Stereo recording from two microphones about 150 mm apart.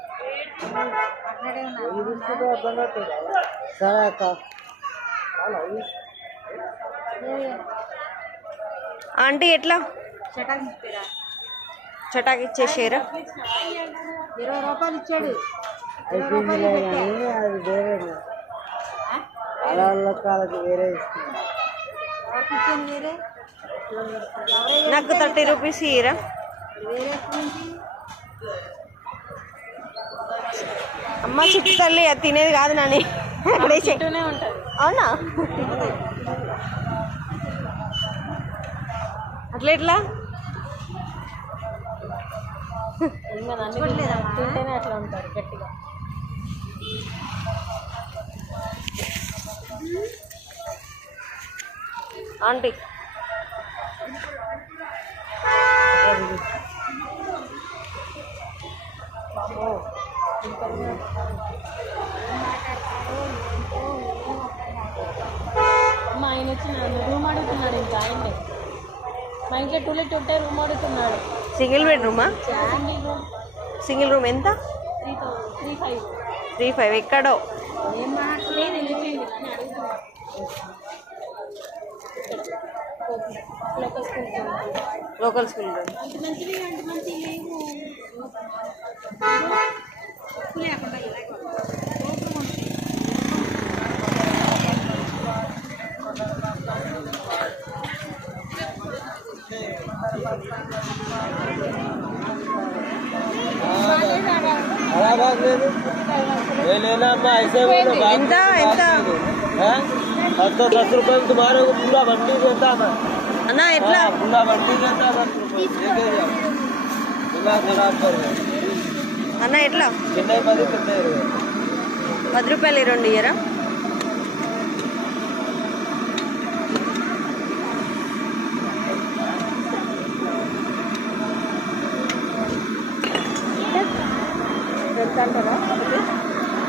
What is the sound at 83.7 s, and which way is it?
Chatter, 5° right (ahead or behind).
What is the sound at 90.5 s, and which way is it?
Speech, 75° left (ahead or behind).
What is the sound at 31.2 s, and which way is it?
A woman's voice, 30° left (ahead or behind).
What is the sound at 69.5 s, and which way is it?
A woman's voice, 25° left (ahead or behind).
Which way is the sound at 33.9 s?
5° right (ahead or behind).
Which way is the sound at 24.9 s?
55° left (ahead or behind).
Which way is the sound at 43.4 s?
5° right (ahead or behind).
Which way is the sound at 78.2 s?
10° left (ahead or behind).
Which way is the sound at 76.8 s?
65° left (ahead or behind).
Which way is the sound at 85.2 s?
90° left.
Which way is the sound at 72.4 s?
25° left (ahead or behind).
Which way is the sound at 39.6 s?
40° left (ahead or behind).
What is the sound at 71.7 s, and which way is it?
A woman's voice, 55° left (ahead or behind).